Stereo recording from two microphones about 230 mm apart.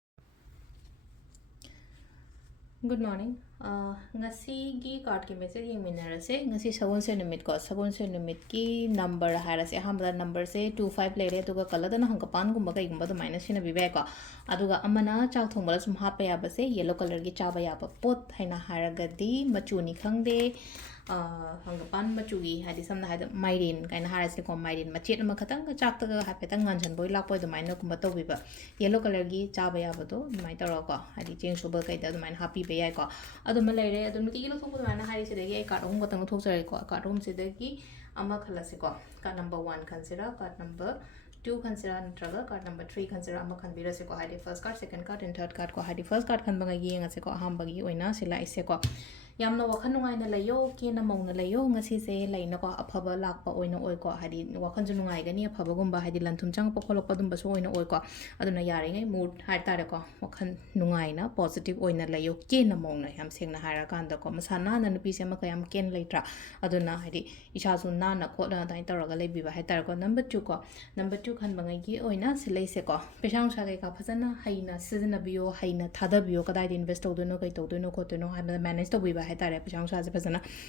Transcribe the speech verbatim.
Good morning. Uh, ngasi gi card ki message yeng minara se ngasi sabon se numit ko sabon se numit ki number hara se hamda number se two five le re to ka kala da na hangka pan gumba ka igumba to minus na bibe ko aduga amana chaw thong bala sum ha pa ya ba se yellow color gi chaw ba ya ba pot haina hara gadi machu ni khangde uh hangka pan machu gi hadi samna hada mairin kaina hara se ko mairin machet ma khatang ka chak ta ga ha pe tang ngan chan boi lak poi do maina gumba to biba yellow color gi chaw ba ya ba to mai ta ro ko hadi cheng so ba kai da maina happy be ya ko adum ma lai re adum ki lo thong ba na hari se de gi card hong ba tang thok jare ko card home se de gi ama khala se ko card number one consider card number two consider natraga card number three consider ama khan bira se ko hadi first card second card and third card ko hadi first card khan ba gi nga se ko ham ba gi oina sila ise ko yamna wakhan nungai na layo ke na mauna layo ngasi se laina ko aphaba lakpa oina oi ko hadi wakhan ju nungai gani aphaba gumba hadi lanthum chang pa kholok pa dum ba so oina oi ko aduna yare ngai mood har tare ko wakhan nungai na positive oina layo ke na mauna yam sengna hara kan da ko masana na nupi se ma kayam ken laitra aduna hadi isha su na na kho na dai taraga lebi ba hai tar ko number two ko number two khan bangai gi oina silai se ko pesang sa kai ka phajana haina sizna biyo haina thada biyo kadai invest to do no kai to do no ko to no ha manage to bi ba hai tare pesang sa se phajana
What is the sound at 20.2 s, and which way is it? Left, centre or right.
A woman's voice, left.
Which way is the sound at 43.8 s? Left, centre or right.
Left.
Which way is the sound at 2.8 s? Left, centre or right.
Left.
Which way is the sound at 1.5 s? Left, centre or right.
Centre.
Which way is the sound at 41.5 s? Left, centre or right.
Left.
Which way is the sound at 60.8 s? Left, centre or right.
Left.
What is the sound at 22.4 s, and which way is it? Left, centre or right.
A woman's voice, left.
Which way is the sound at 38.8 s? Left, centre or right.
Left.